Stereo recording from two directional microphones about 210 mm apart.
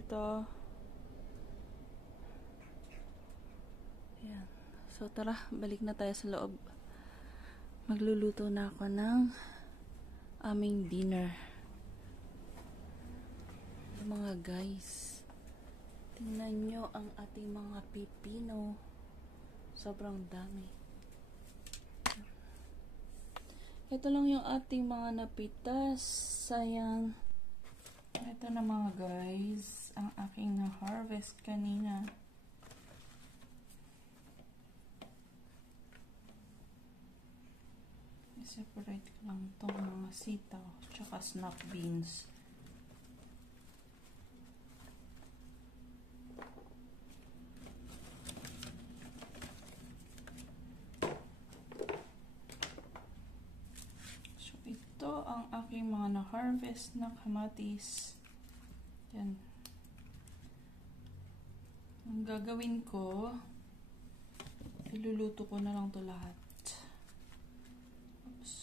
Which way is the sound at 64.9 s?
Centre (ahead or behind).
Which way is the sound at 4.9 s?
10° left (ahead or behind).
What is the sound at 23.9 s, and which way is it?
A woman's voice, 25° right (ahead or behind).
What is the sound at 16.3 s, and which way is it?
Speech, 10° right (ahead or behind).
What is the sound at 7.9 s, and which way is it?
Speech, 10° right (ahead or behind).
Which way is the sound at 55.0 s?
Centre (ahead or behind).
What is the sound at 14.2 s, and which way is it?
A woman's voice, centre (ahead or behind).